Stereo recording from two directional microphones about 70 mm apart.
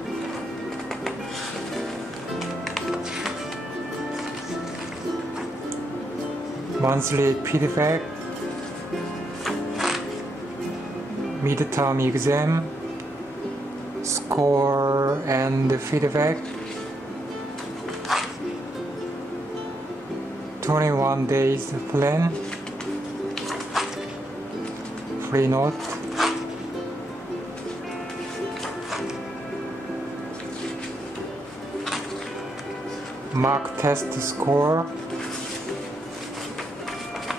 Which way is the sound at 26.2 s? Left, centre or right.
Centre.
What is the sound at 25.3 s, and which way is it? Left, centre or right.
Speech, right.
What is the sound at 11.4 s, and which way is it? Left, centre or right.
Speech, right.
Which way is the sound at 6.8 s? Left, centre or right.
Right.